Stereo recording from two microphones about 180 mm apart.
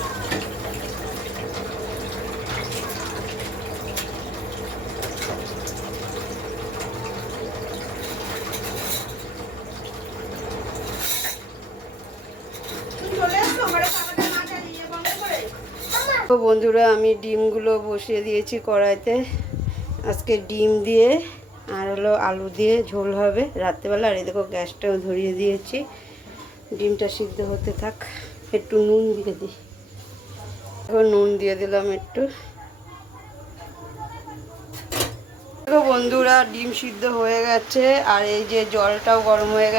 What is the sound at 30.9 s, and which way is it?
Speech, centre (ahead or behind).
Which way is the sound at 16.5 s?
Centre (ahead or behind).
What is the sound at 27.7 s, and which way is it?
Speech, 10° left (ahead or behind).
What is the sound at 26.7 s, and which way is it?
A woman's voice, 25° left (ahead or behind).